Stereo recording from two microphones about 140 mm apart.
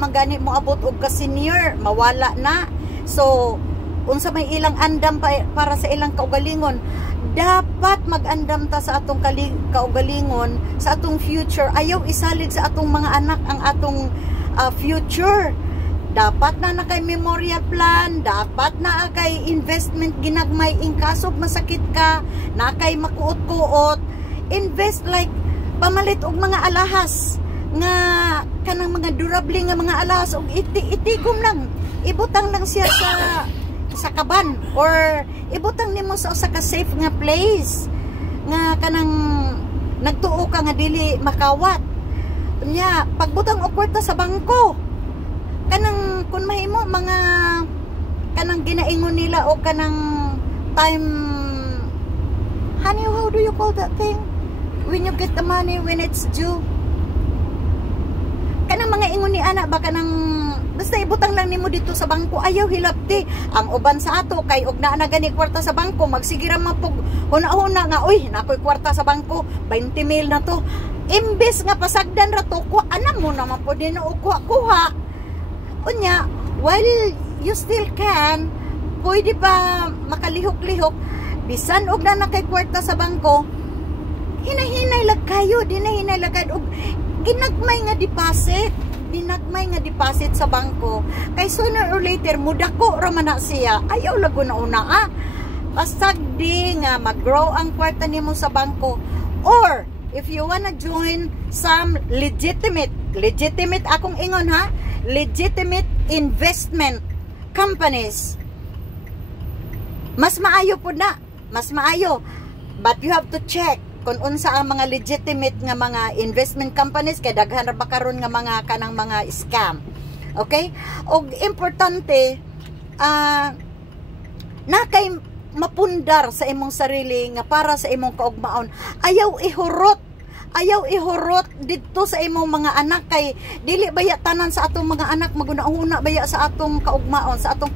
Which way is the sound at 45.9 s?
20° right (ahead or behind).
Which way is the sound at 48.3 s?
20° right (ahead or behind).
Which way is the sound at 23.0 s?
20° right (ahead or behind).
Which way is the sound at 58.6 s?
20° right (ahead or behind).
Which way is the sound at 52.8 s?
15° right (ahead or behind).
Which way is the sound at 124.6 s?
20° right (ahead or behind).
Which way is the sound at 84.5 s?
20° right (ahead or behind).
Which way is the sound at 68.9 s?
15° right (ahead or behind).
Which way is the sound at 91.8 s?
20° right (ahead or behind).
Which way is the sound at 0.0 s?
20° right (ahead or behind).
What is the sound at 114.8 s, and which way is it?
A woman's voice, 20° right (ahead or behind).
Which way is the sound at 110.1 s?
20° right (ahead or behind).